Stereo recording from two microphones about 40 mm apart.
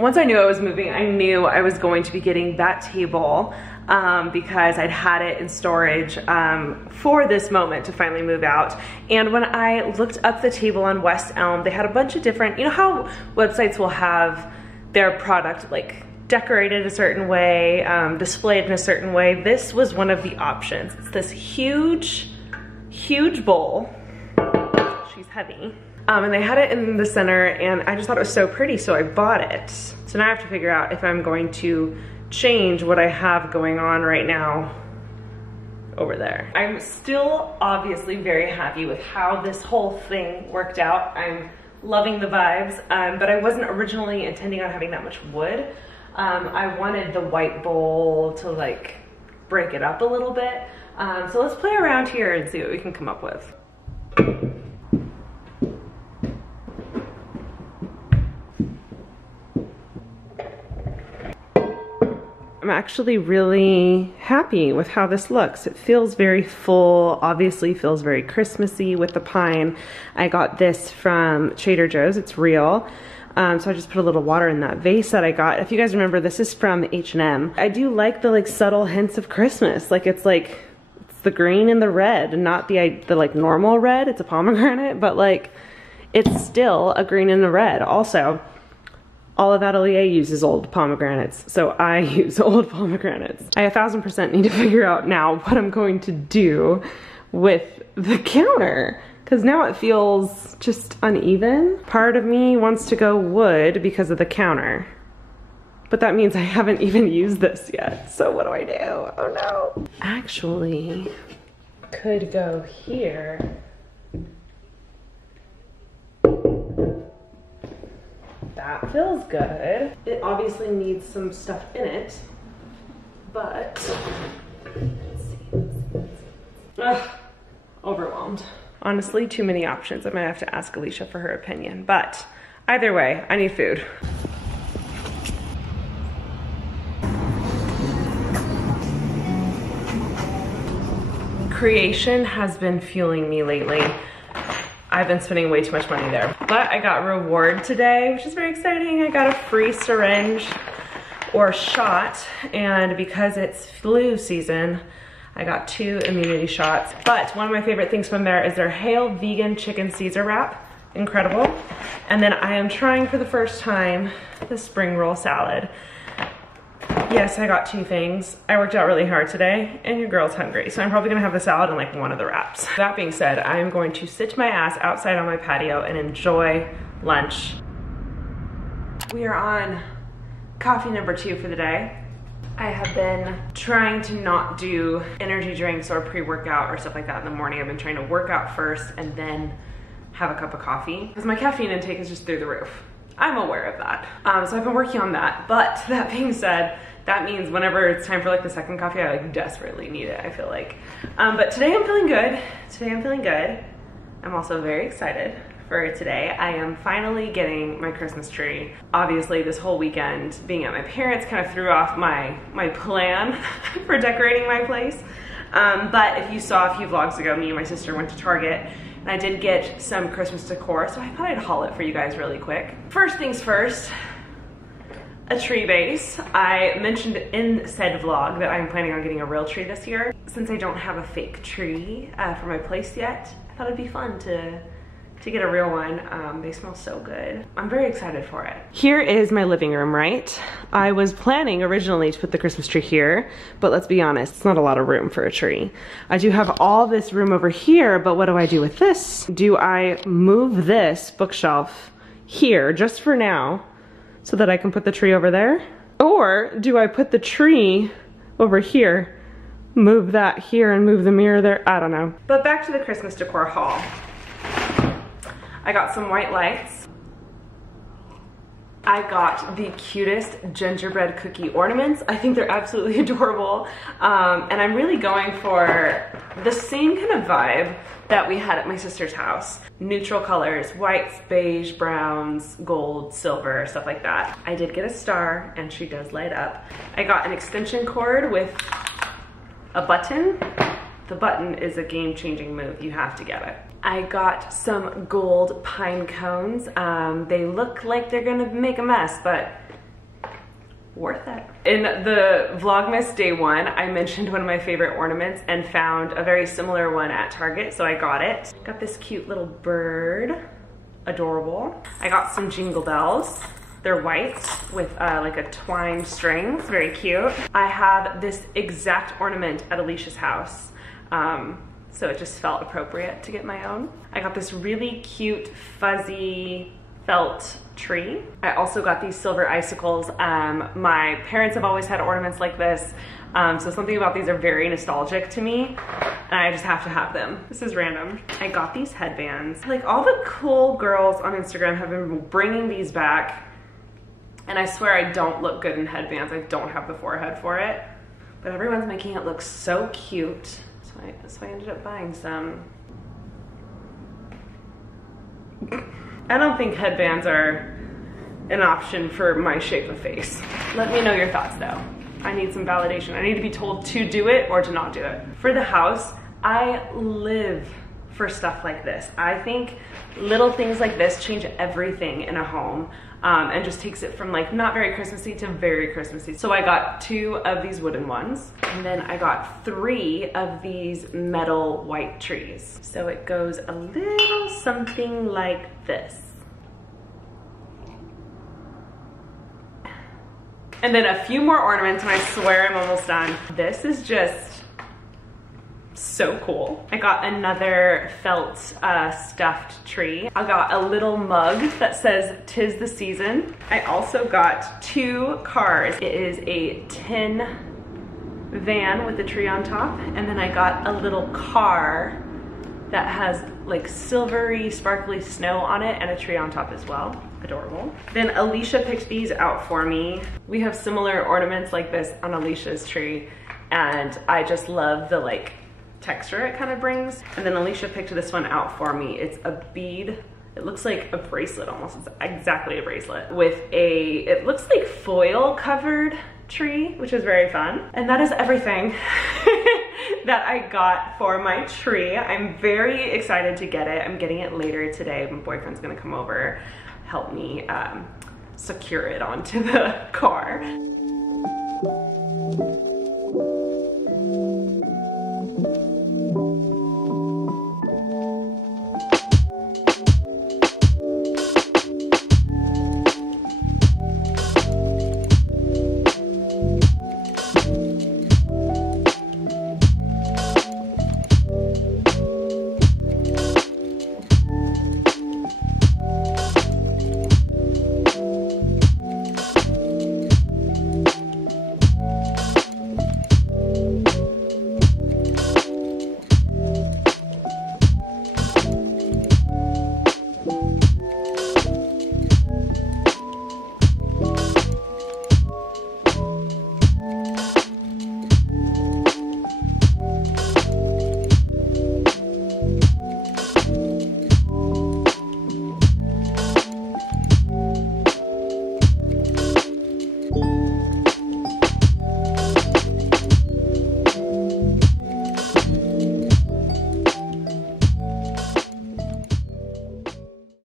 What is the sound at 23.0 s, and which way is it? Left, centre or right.
A woman's voice, right.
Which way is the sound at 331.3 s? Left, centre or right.
Centre.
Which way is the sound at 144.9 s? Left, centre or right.
Centre.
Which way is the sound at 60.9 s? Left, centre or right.
Left.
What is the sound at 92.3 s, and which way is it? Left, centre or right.
Speech, centre.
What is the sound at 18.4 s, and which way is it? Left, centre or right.
A man's voice, left.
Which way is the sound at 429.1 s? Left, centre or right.
Centre.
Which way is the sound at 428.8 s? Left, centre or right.
Centre.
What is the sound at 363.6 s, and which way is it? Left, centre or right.
A woman's voice, centre.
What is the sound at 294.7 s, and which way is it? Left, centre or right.
A woman's voice, centre.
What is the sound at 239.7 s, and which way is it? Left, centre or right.
A woman's voice, centre.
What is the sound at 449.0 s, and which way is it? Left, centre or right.
Speech, centre.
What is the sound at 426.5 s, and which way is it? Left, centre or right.
Speech, centre.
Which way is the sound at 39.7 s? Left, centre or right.
Left.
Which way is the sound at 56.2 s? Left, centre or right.
Left.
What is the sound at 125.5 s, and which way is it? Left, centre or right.
Music, right.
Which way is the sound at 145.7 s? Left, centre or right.
Left.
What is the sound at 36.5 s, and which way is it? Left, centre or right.
A woman's voice, centre.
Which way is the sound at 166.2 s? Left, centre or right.
Left.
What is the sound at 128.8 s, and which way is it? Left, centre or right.
Speech, centre.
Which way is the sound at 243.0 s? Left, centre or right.
Centre.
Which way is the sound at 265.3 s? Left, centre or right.
Centre.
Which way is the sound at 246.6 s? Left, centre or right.
Left.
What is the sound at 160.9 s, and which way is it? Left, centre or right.
A woman's voice, centre.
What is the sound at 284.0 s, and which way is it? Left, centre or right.
A woman's voice, centre.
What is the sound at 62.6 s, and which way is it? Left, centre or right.
Speech, centre.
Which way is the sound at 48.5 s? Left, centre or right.
Left.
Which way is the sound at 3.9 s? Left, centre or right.
Centre.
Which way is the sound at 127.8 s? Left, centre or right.
Centre.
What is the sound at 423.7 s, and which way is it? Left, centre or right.
A woman's voice, left.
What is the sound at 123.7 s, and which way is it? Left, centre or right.
Speech, right.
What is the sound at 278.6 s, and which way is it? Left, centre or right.
Speech, centre.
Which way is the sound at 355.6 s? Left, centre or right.
Centre.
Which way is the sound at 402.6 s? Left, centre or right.
Centre.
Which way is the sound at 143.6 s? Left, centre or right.
Left.